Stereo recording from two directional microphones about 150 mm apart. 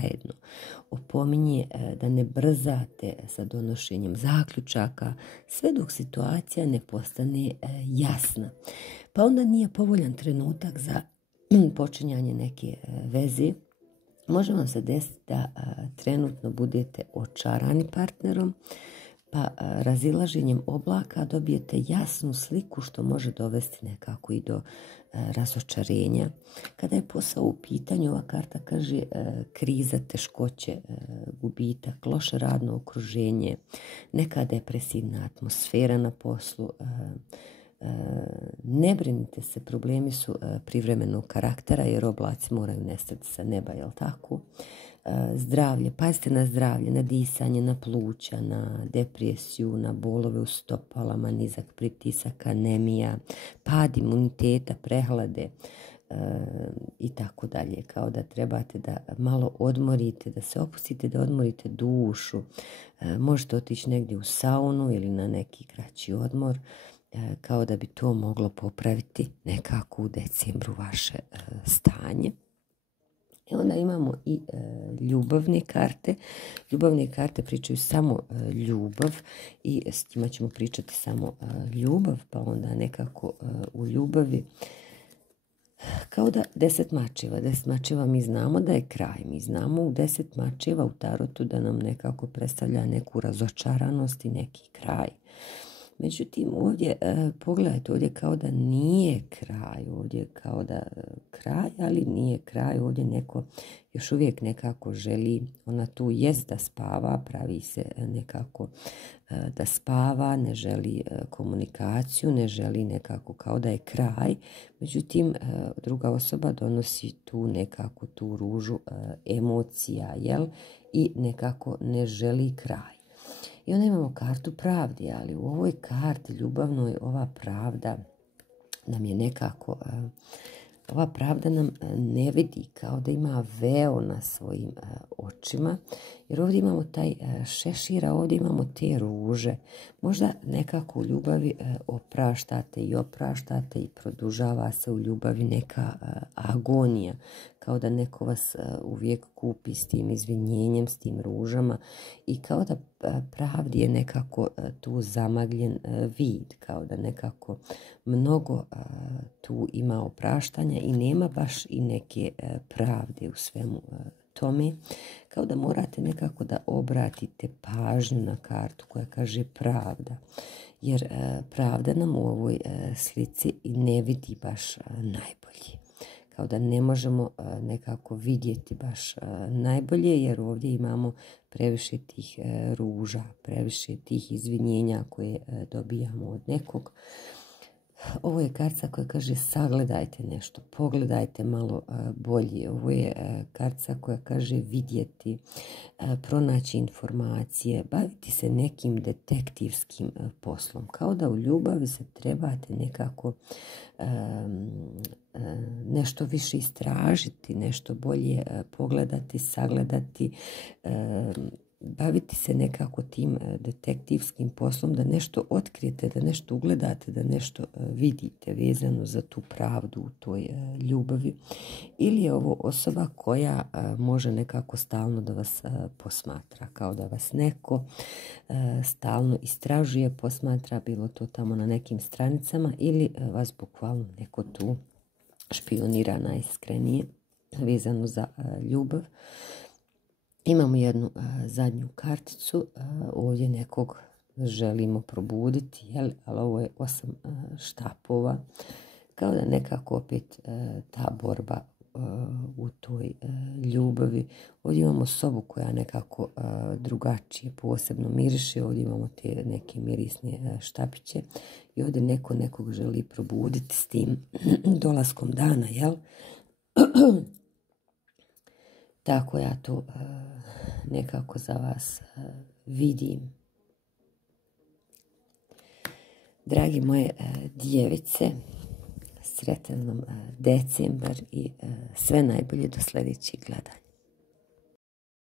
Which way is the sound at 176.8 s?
25° left (ahead or behind).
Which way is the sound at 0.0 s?
55° left (ahead or behind).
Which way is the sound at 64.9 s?
45° left (ahead or behind).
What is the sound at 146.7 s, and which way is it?
Speech, 30° left (ahead or behind).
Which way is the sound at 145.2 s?
50° left (ahead or behind).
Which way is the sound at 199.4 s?
45° left (ahead or behind).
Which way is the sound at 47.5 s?
40° left (ahead or behind).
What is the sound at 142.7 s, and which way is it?
Speech, 25° left (ahead or behind).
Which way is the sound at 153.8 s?
55° left (ahead or behind).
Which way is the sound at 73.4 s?
30° left (ahead or behind).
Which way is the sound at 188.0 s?
30° left (ahead or behind).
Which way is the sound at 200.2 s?
30° left (ahead or behind).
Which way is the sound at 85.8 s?
45° left (ahead or behind).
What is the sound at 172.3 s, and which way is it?
Speech, 35° left (ahead or behind).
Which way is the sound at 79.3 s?
55° left (ahead or behind).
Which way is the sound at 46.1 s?
65° left (ahead or behind).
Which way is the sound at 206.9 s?
50° left (ahead or behind).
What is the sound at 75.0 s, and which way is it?
Speech, 50° left (ahead or behind).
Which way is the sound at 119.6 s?
30° left (ahead or behind).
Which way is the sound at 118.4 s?
30° left (ahead or behind).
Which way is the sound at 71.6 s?
50° left (ahead or behind).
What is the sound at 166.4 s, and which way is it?
Speech, 40° left (ahead or behind).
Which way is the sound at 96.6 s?
40° left (ahead or behind).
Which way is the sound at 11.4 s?
35° left (ahead or behind).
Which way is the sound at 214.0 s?
40° left (ahead or behind).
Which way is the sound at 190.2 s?
35° left (ahead or behind).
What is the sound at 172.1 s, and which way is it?
Speech, 20° left (ahead or behind).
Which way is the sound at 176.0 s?
35° left (ahead or behind).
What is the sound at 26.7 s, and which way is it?
Speech, 45° left (ahead or behind).